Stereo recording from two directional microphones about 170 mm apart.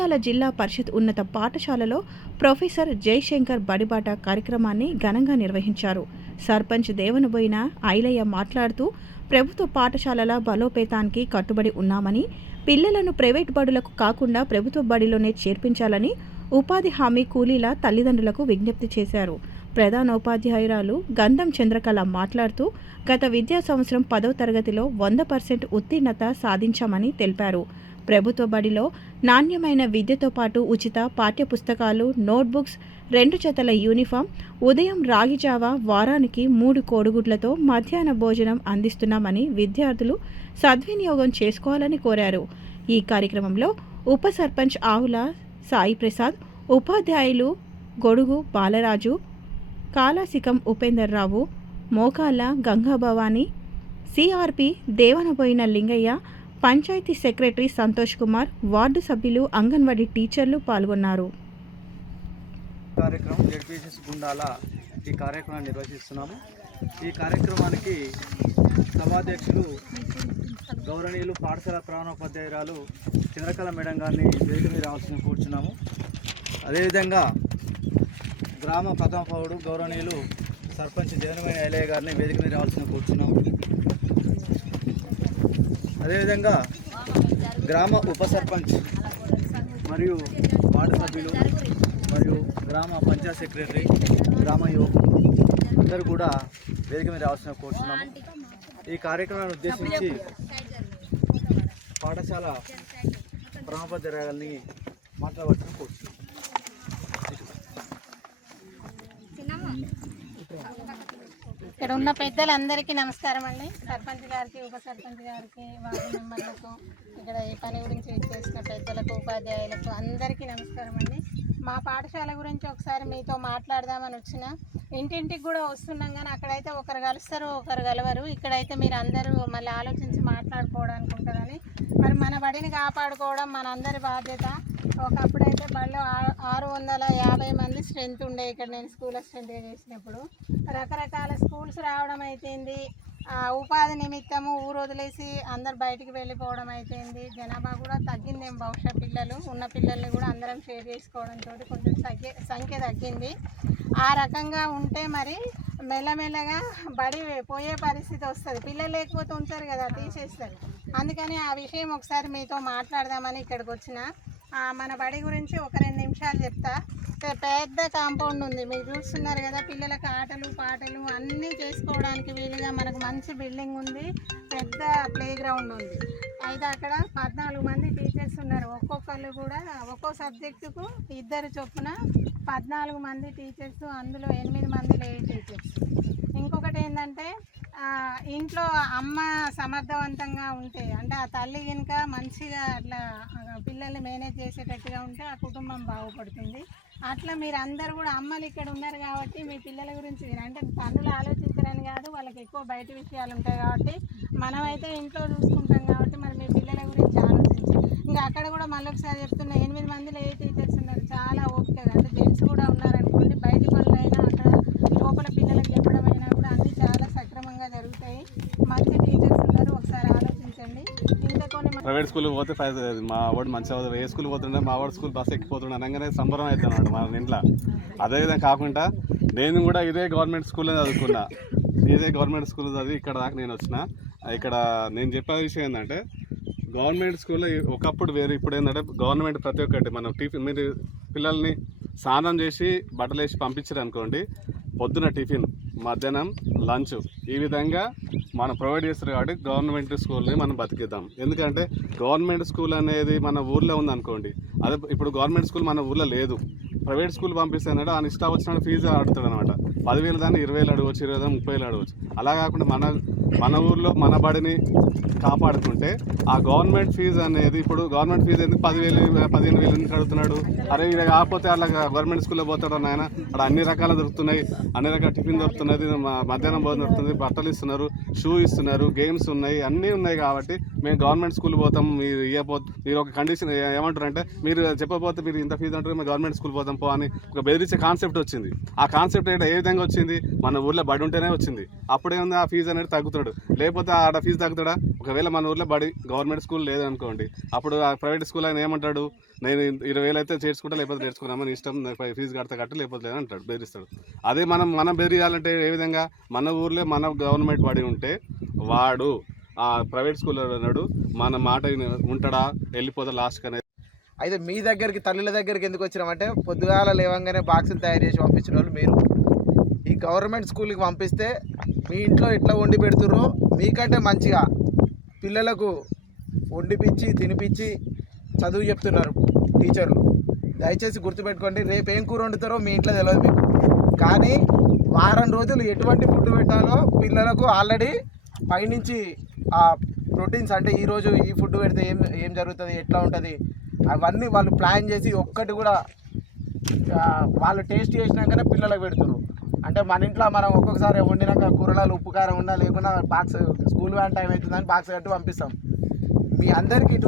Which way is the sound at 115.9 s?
60° right (ahead or behind).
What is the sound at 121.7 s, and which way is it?
Speech, 20° left (ahead or behind).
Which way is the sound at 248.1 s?
Centre (ahead or behind).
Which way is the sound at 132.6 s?
10° right (ahead or behind).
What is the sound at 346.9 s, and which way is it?
Speech, 10° left (ahead or behind).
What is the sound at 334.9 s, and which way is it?
Speech, 15° left (ahead or behind).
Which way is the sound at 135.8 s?
15° left (ahead or behind).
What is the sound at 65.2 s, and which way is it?
A woman's voice, 5° right (ahead or behind).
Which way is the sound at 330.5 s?
15° left (ahead or behind).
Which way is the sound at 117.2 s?
25° left (ahead or behind).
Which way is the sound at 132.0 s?
25° right (ahead or behind).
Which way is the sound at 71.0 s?
60° right (ahead or behind).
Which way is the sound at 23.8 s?
10° right (ahead or behind).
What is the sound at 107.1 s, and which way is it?
Clip-clop, centre (ahead or behind).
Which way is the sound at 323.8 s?
5° left (ahead or behind).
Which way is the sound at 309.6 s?
15° left (ahead or behind).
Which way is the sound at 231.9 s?
20° left (ahead or behind).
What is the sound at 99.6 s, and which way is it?
Speech, 30° right (ahead or behind).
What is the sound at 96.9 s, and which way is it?
A woman's voice, 10° left (ahead or behind).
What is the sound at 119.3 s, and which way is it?
Speech, 10° left (ahead or behind).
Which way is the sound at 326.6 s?
10° left (ahead or behind).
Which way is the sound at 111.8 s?
10° left (ahead or behind).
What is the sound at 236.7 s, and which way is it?
Speech, 75° left (ahead or behind).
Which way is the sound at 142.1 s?
10° left (ahead or behind).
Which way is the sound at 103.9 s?
10° left (ahead or behind).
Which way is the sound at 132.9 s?
5° left (ahead or behind).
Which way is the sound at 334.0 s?
15° left (ahead or behind).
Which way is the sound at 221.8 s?
10° left (ahead or behind).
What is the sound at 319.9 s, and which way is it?
Speech, 5° left (ahead or behind).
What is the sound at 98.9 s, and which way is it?
Speech, 5° right (ahead or behind).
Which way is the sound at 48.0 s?
10° right (ahead or behind).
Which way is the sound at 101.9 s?
50° right (ahead or behind).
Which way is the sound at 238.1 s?
25° left (ahead or behind).